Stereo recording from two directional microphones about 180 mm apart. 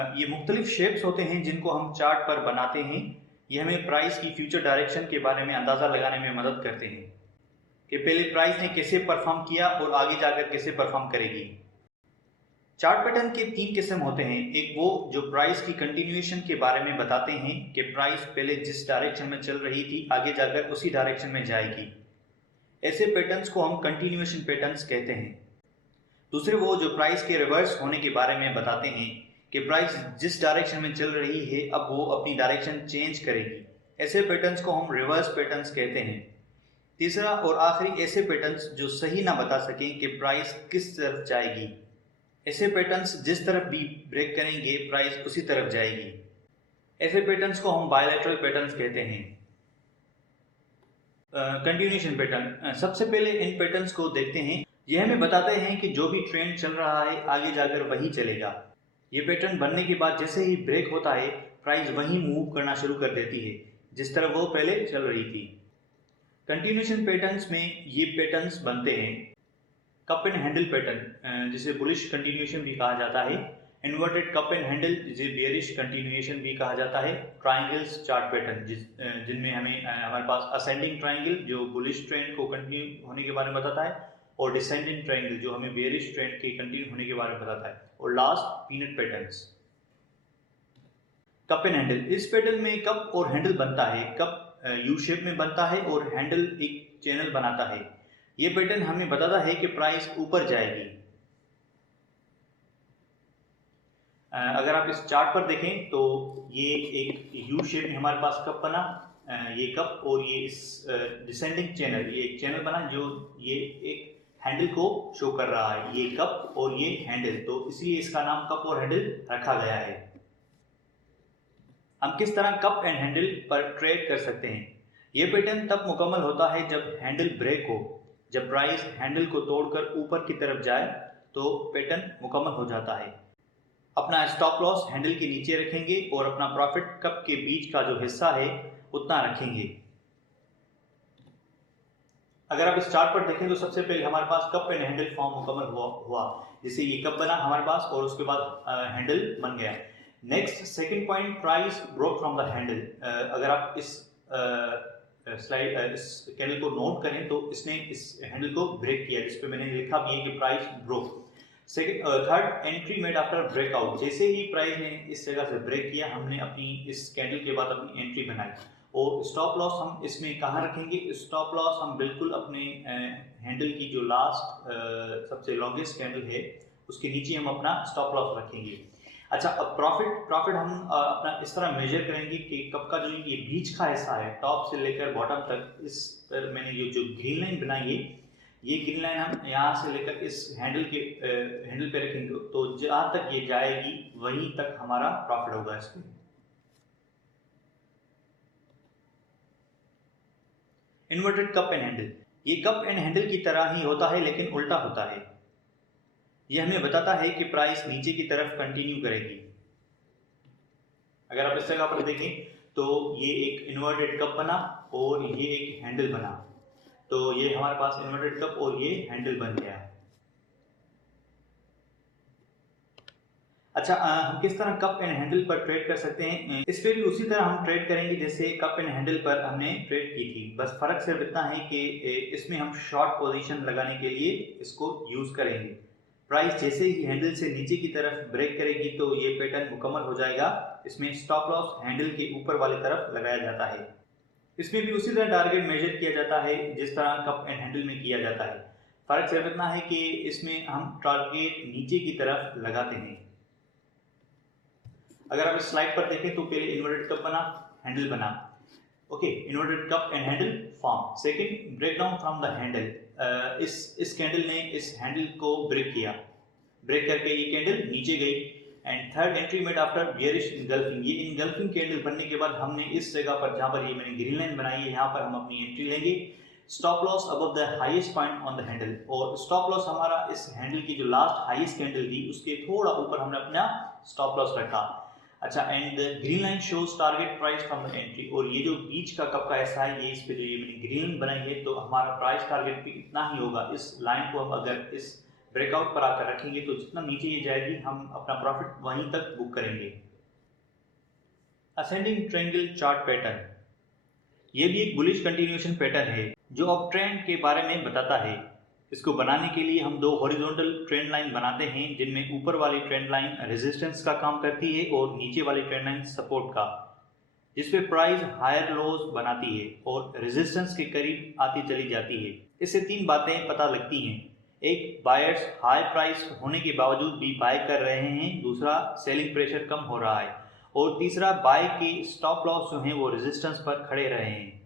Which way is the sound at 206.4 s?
20° right (ahead or behind).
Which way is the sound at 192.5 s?
20° right (ahead or behind).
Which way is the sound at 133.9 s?
20° right (ahead or behind).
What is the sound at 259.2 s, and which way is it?
Speech, 15° right (ahead or behind).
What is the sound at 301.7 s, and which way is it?
A man's voice, 20° right (ahead or behind).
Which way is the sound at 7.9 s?
15° right (ahead or behind).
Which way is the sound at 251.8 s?
20° right (ahead or behind).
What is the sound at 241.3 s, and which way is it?
Speech, 20° right (ahead or behind).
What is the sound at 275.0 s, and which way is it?
A man's voice, 15° right (ahead or behind).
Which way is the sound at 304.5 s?
10° right (ahead or behind).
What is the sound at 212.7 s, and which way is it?
A man's voice, 15° right (ahead or behind).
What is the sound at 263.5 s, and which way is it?
A man's voice, 20° right (ahead or behind).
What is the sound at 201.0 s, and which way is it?
A man's voice, 20° right (ahead or behind).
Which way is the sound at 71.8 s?
20° right (ahead or behind).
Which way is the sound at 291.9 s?
20° right (ahead or behind).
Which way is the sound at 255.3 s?
15° right (ahead or behind).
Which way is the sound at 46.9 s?
15° right (ahead or behind).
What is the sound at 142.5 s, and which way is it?
A man's voice, 20° right (ahead or behind).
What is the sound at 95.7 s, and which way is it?
A man's voice, 20° right (ahead or behind).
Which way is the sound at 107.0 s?
20° right (ahead or behind).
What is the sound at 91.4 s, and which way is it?
Speech, 20° right (ahead or behind).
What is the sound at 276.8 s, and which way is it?
A man's voice, 15° right (ahead or behind).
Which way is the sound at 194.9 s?
20° right (ahead or behind).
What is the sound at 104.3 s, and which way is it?
A man's voice, 20° right (ahead or behind).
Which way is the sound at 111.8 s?
20° right (ahead or behind).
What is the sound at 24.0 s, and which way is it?
A man's voice, 15° right (ahead or behind).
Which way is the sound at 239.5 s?
20° right (ahead or behind).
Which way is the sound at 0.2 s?
15° right (ahead or behind).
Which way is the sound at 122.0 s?
20° right (ahead or behind).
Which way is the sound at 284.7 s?
20° right (ahead or behind).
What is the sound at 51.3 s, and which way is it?
Speech, 15° right (ahead or behind).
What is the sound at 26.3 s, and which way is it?
A man's voice, 15° right (ahead or behind).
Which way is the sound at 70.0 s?
20° right (ahead or behind).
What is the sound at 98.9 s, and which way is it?
A man's voice, 20° right (ahead or behind).